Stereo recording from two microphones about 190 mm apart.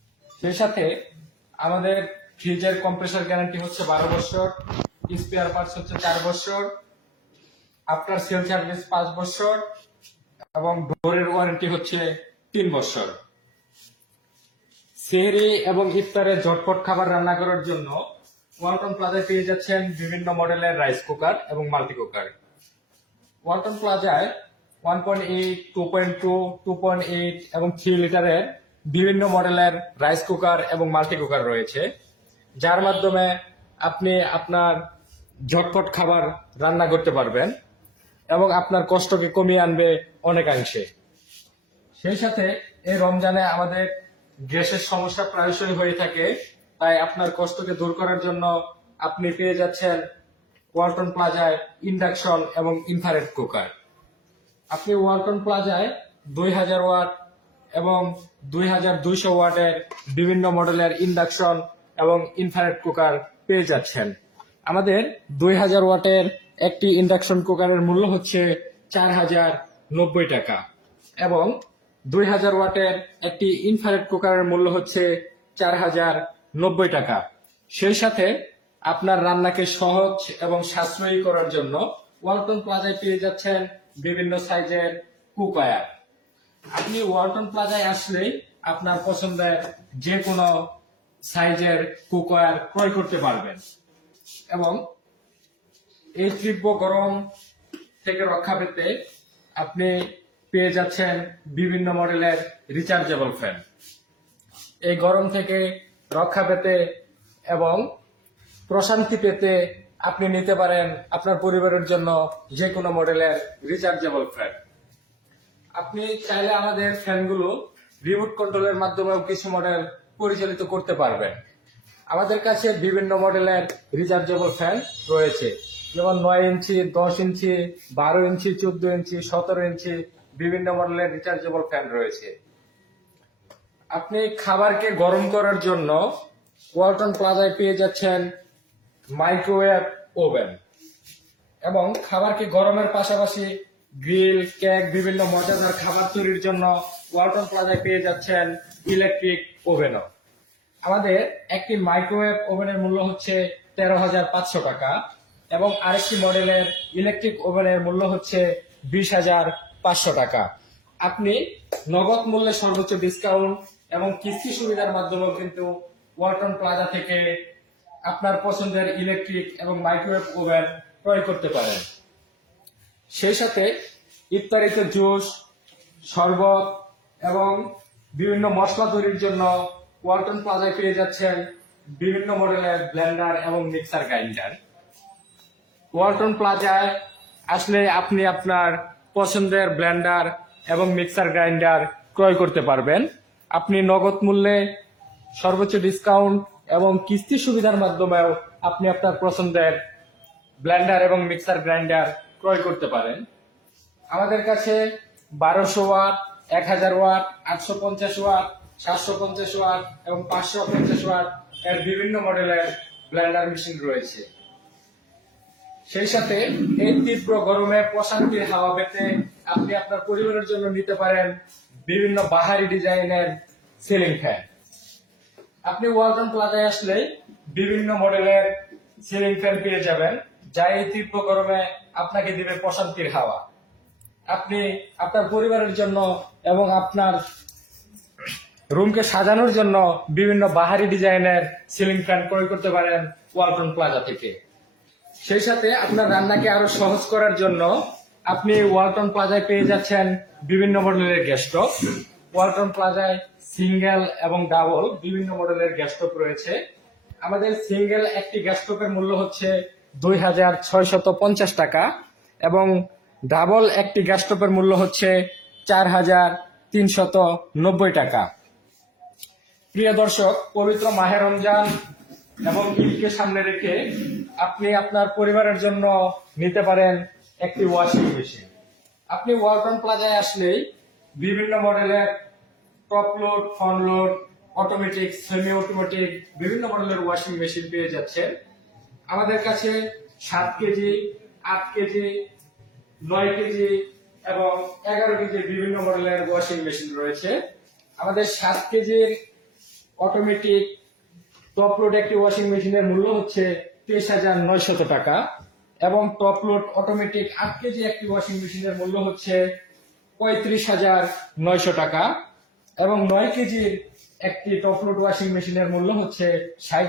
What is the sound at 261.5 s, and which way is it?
A man's voice, 10° right (ahead or behind).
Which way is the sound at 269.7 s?
40° left (ahead or behind).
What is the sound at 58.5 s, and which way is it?
A man's voice, 40° left (ahead or behind).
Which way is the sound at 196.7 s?
30° right (ahead or behind).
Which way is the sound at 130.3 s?
Centre (ahead or behind).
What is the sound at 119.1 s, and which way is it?
Speech, 20° right (ahead or behind).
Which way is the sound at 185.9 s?
10° left (ahead or behind).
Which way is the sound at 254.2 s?
15° left (ahead or behind).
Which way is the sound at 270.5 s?
15° left (ahead or behind).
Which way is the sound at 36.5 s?
25° left (ahead or behind).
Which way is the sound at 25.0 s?
20° left (ahead or behind).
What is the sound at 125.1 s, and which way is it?
Speech, 25° right (ahead or behind).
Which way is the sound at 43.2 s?
15° left (ahead or behind).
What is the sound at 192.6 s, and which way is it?
Speech, 15° right (ahead or behind).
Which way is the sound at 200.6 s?
Centre (ahead or behind).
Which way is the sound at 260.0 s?
15° left (ahead or behind).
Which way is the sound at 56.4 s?
25° left (ahead or behind).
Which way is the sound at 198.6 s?
30° right (ahead or behind).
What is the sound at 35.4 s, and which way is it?
Speech, 50° left (ahead or behind).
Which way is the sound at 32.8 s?
20° left (ahead or behind).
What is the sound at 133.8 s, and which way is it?
Speech, 20° right (ahead or behind).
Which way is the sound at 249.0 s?
Centre (ahead or behind).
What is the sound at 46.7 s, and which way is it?
Speech, 15° left (ahead or behind).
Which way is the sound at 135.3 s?
Centre (ahead or behind).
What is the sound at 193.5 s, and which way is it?
A man's voice, centre (ahead or behind).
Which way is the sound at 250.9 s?
Centre (ahead or behind).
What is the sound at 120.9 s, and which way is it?
Speech, 20° right (ahead or behind).